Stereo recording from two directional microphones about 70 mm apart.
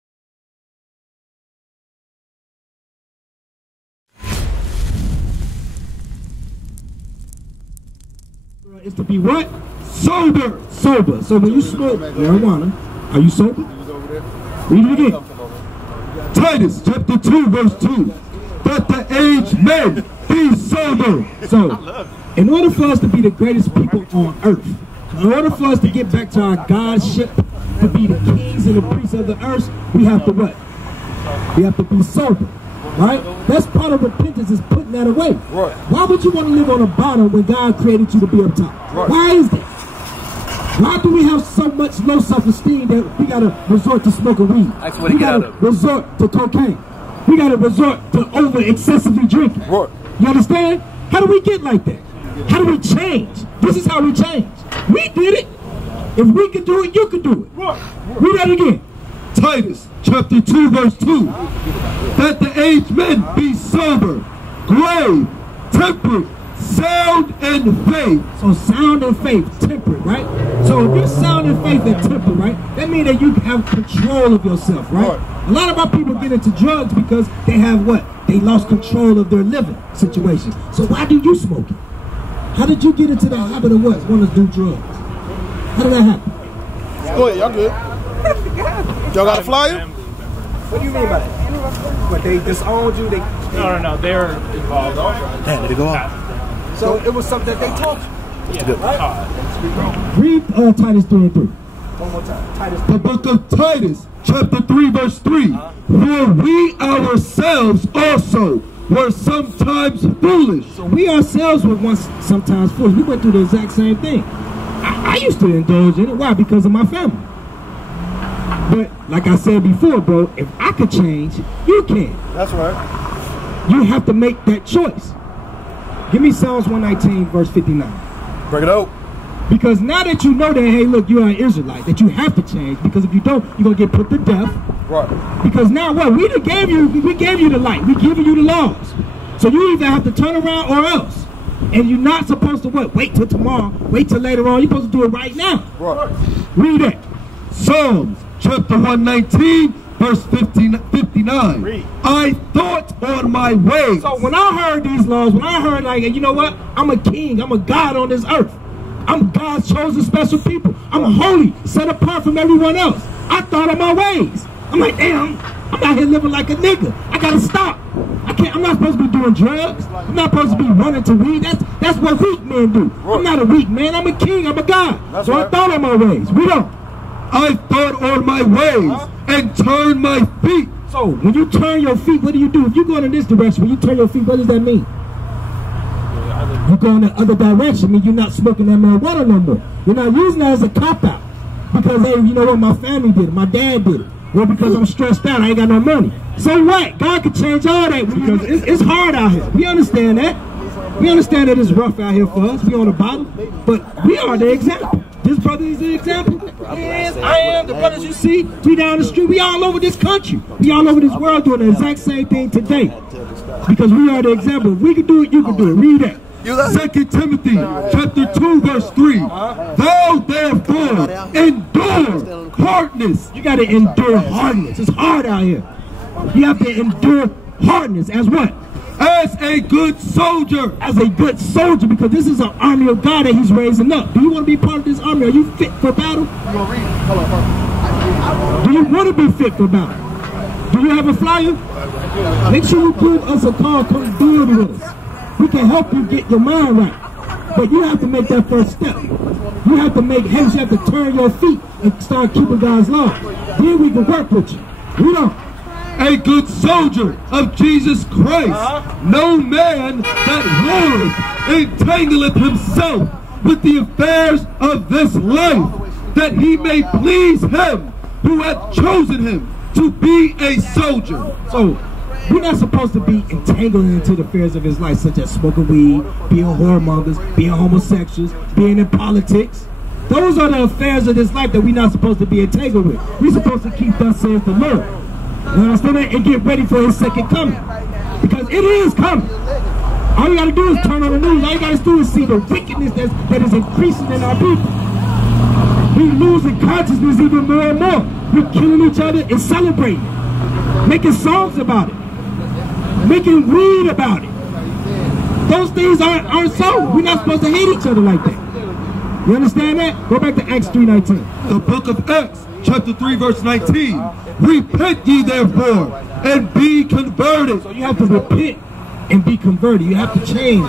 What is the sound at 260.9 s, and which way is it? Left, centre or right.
Speech, centre.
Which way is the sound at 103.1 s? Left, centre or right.
Right.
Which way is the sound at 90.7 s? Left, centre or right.
Right.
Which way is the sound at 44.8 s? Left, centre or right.
Left.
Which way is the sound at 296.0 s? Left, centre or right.
Centre.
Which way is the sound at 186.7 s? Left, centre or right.
Right.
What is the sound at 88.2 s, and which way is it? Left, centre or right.
Dog, right.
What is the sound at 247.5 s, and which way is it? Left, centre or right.
Speech, right.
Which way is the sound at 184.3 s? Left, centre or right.
Right.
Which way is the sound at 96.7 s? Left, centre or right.
Right.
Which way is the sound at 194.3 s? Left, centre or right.
Right.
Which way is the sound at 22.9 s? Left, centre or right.
Centre.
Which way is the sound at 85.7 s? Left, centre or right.
Right.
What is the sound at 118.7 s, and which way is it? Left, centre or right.
Speech, centre.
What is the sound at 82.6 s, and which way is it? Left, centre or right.
A man's voice, right.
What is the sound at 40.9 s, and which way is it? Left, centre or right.
Speech, right.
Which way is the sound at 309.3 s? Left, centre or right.
Centre.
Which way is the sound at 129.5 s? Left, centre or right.
Centre.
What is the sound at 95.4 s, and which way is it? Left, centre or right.
Speech, left.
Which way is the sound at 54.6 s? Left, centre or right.
Left.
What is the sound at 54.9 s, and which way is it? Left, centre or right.
A man's voice, centre.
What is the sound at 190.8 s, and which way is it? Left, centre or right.
A man's voice, right.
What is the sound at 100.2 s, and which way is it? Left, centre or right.
Speech, right.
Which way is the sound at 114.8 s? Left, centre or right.
Centre.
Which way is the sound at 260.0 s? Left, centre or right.
Left.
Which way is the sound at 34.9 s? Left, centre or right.
Right.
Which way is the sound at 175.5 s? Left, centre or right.
Centre.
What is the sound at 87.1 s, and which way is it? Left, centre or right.
Speech, centre.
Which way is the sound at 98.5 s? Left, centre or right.
Left.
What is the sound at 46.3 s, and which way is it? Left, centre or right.
Speech, right.